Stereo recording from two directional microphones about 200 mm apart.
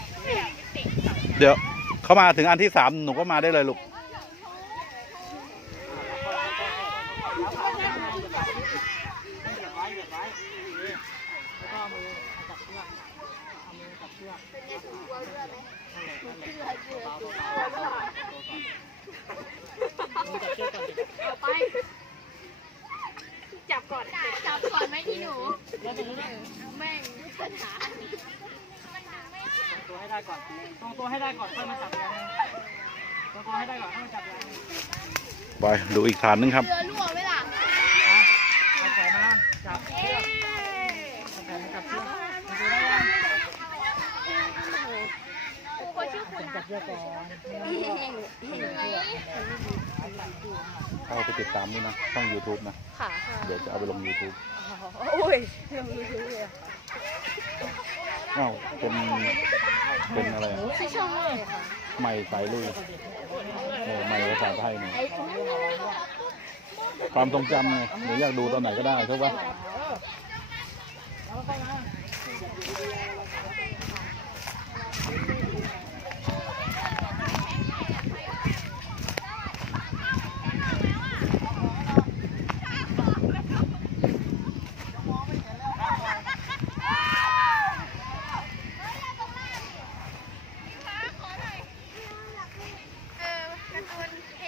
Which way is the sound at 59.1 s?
50° left (ahead or behind).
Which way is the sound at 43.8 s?
50° left (ahead or behind).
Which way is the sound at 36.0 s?
Centre (ahead or behind).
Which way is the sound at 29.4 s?
35° left (ahead or behind).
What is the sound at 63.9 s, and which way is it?
Speech, 30° right (ahead or behind).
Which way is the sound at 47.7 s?
25° left (ahead or behind).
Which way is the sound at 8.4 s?
40° left (ahead or behind).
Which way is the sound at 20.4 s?
30° left (ahead or behind).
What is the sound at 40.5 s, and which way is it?
Cat, 5° right (ahead or behind).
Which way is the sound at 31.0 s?
10° left (ahead or behind).